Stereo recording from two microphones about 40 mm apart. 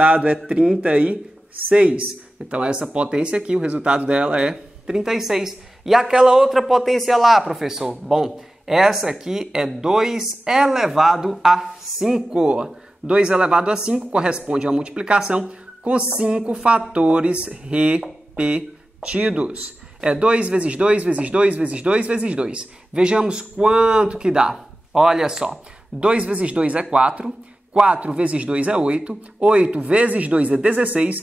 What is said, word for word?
resultado é trinta e seis. Então essa potência aqui, o resultado dela é trinta e seis. E aquela outra potência lá, professor? Bom, essa aqui é dois elevado a cinco. dois elevado a cinco corresponde a multiplicação com cinco fatores repetidos. É dois vezes dois vezes dois vezes dois vezes dois. Vejamos quanto que dá. Olha só. dois vezes dois é quatro. quatro vezes dois é oito. oito vezes dois é dezesseis.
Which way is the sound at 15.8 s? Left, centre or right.
Right.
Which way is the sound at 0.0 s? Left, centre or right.
Right.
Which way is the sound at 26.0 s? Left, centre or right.
Right.